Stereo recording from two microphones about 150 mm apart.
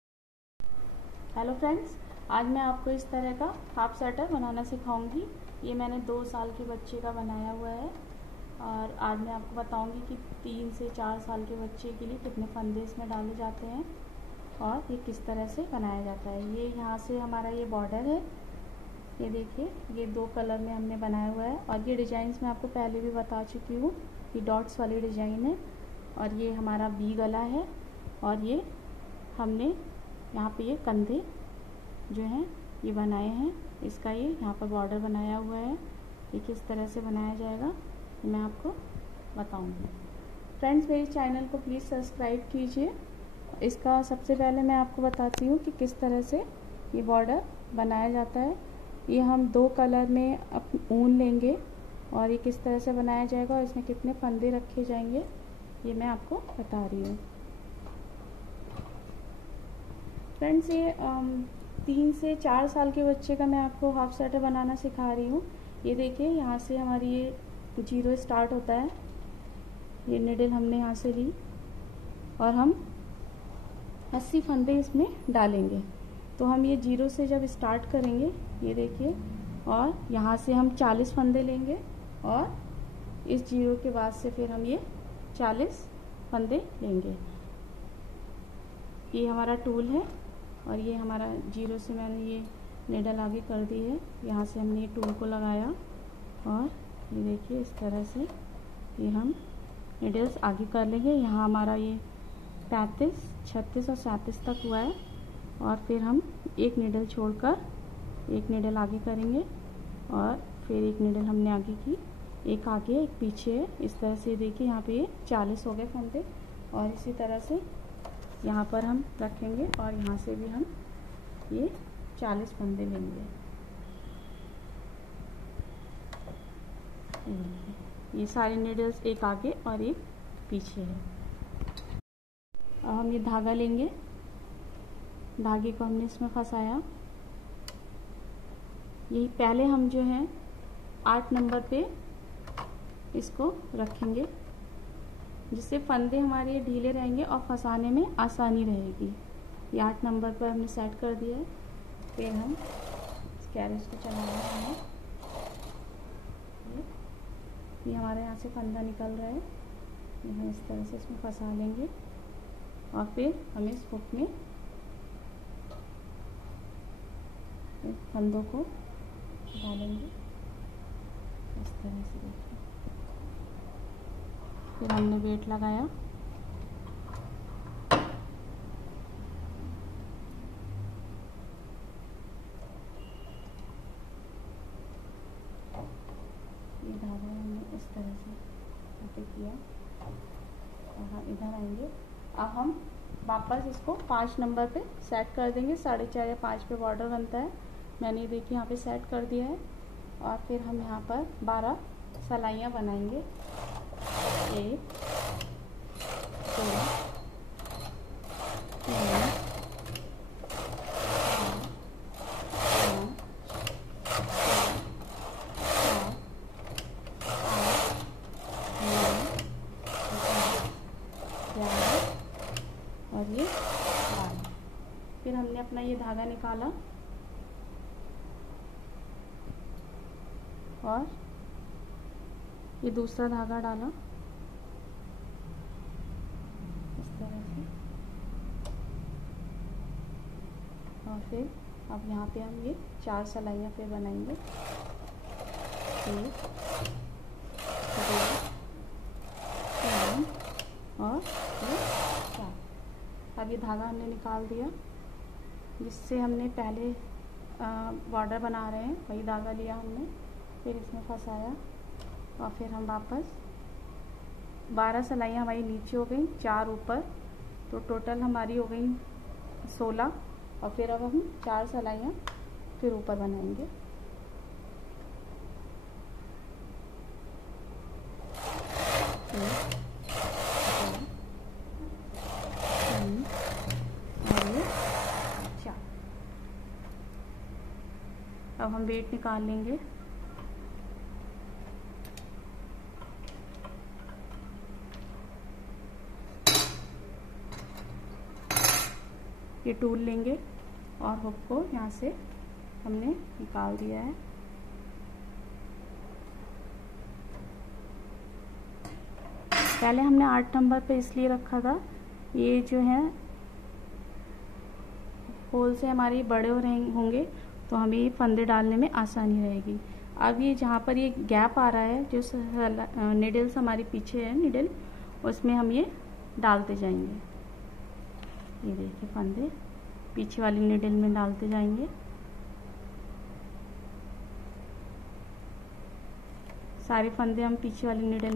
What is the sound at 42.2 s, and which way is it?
A woman's voice, 70° left (ahead or behind).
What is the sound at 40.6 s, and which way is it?
A woman's voice, 55° left (ahead or behind).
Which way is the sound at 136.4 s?
45° left (ahead or behind).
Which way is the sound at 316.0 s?
50° left (ahead or behind).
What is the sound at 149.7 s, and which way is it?
A woman's voice, 50° left (ahead or behind).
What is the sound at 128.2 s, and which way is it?
A woman's voice, 35° left (ahead or behind).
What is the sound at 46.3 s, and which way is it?
A woman's voice, 70° left (ahead or behind).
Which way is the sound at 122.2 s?
45° left (ahead or behind).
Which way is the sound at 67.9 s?
55° left (ahead or behind).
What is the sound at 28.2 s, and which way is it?
A woman's voice, 45° left (ahead or behind).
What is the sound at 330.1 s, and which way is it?
A woman's voice, 50° left (ahead or behind).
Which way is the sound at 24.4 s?
60° left (ahead or behind).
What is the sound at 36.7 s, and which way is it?
A woman's voice, 40° left (ahead or behind).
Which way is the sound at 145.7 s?
55° left (ahead or behind).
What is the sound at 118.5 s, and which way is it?
Speech, 25° left (ahead or behind).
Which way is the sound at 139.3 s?
40° left (ahead or behind).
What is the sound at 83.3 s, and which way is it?
A woman's voice, 50° left (ahead or behind).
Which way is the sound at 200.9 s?
30° left (ahead or behind).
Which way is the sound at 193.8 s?
35° left (ahead or behind).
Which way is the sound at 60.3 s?
55° left (ahead or behind).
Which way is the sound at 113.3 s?
45° left (ahead or behind).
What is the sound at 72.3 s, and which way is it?
A woman's voice, 50° left (ahead or behind).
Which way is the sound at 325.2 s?
10° left (ahead or behind).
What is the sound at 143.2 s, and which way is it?
A woman's voice, 55° left (ahead or behind).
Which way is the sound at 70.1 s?
50° left (ahead or behind).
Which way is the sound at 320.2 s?
70° left (ahead or behind).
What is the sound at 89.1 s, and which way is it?
A woman's voice, 45° left (ahead or behind).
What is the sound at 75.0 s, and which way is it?
A woman's voice, 55° left (ahead or behind).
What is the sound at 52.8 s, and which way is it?
A woman's voice, 70° left (ahead or behind).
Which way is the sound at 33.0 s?
45° left (ahead or behind).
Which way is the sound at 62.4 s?
65° left (ahead or behind).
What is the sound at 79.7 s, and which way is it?
A woman's voice, 50° left (ahead or behind).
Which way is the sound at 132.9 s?
50° left (ahead or behind).